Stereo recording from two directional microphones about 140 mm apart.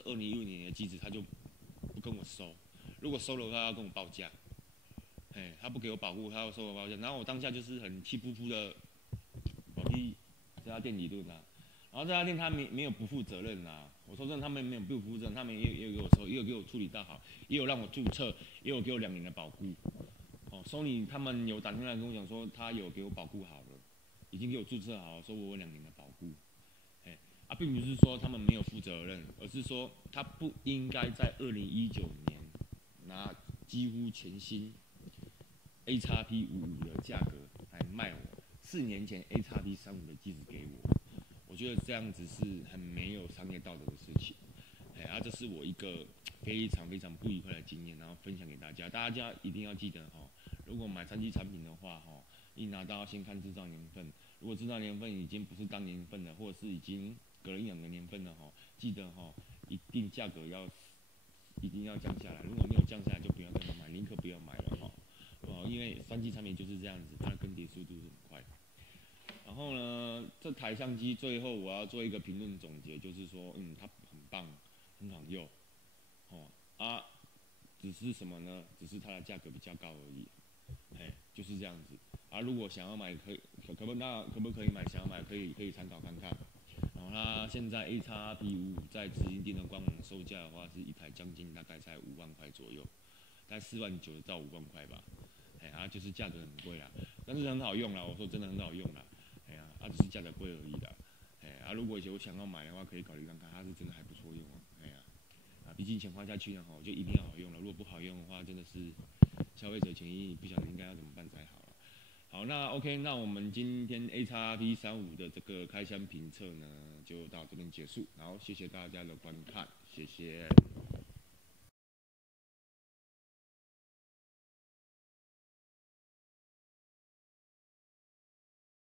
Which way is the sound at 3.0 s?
20° left (ahead or behind).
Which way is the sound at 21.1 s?
15° left (ahead or behind).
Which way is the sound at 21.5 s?
15° left (ahead or behind).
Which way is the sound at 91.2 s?
20° left (ahead or behind).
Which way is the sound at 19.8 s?
35° left (ahead or behind).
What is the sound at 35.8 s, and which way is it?
Speech, 20° left (ahead or behind).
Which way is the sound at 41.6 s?
20° left (ahead or behind).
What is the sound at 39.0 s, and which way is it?
A man's voice, 25° left (ahead or behind).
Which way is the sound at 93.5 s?
20° left (ahead or behind).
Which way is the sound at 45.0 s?
20° left (ahead or behind).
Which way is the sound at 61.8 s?
25° left (ahead or behind).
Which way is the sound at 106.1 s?
20° left (ahead or behind).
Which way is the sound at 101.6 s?
25° left (ahead or behind).